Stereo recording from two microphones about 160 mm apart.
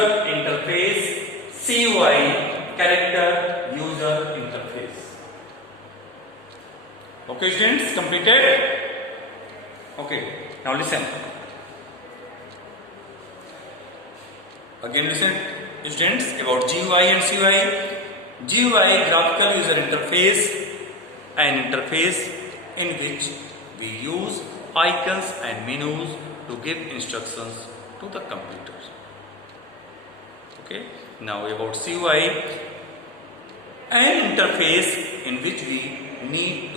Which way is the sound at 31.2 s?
Centre (ahead or behind).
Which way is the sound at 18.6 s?
25° right (ahead or behind).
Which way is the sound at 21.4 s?
10° right (ahead or behind).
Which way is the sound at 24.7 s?
5° right (ahead or behind).